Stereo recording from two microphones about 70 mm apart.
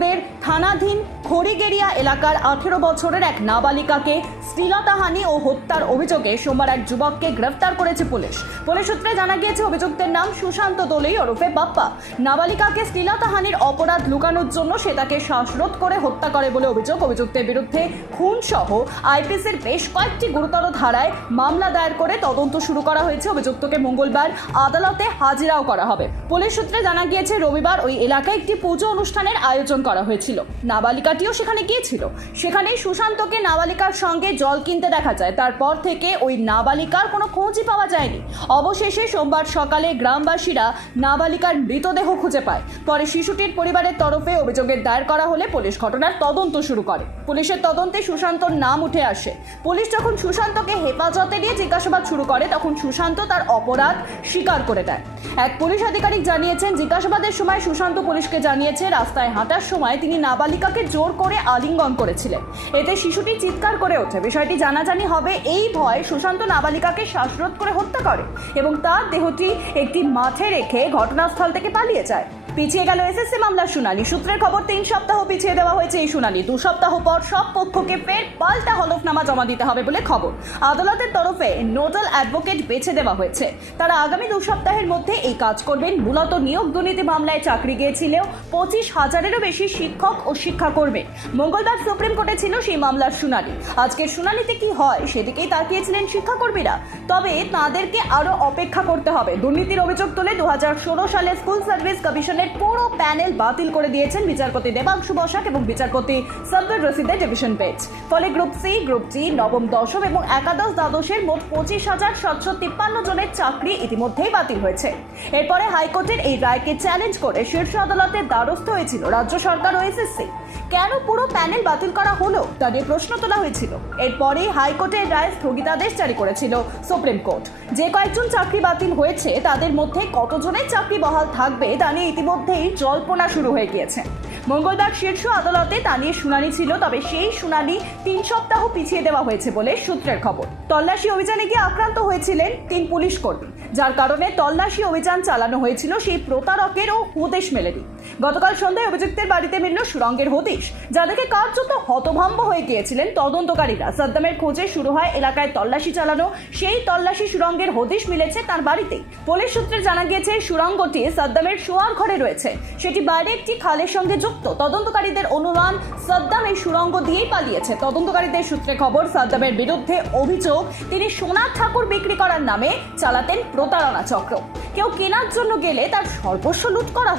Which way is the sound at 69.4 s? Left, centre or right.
Right.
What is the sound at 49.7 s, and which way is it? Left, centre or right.
A woman's voice, right.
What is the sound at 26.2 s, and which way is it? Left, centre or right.
A woman's voice, right.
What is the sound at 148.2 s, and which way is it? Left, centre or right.
A woman's voice, right.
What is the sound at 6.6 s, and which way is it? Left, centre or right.
A woman's voice, right.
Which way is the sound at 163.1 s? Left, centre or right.
Right.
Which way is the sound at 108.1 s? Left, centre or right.
Right.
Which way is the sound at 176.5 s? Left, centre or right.
Right.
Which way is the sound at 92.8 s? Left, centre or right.
Right.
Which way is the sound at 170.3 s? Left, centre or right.
Right.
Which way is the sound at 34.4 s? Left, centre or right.
Right.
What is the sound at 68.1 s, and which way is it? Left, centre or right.
A woman's voice, right.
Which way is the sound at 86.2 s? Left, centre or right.
Right.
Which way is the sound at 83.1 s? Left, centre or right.
Right.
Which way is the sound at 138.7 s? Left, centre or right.
Right.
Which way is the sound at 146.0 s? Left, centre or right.
Right.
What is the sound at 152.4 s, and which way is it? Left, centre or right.
A woman's voice, right.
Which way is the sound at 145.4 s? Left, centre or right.
Right.